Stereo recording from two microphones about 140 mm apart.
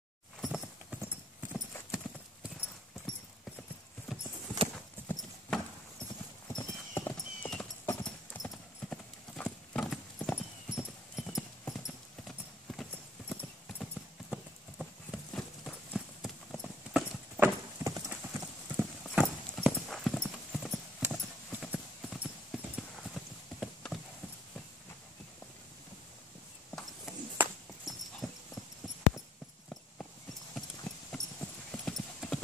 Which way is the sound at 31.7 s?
5° left (ahead or behind).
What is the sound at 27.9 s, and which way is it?
Horse, centre (ahead or behind).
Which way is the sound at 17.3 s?
15° right (ahead or behind).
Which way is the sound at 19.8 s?
5° left (ahead or behind).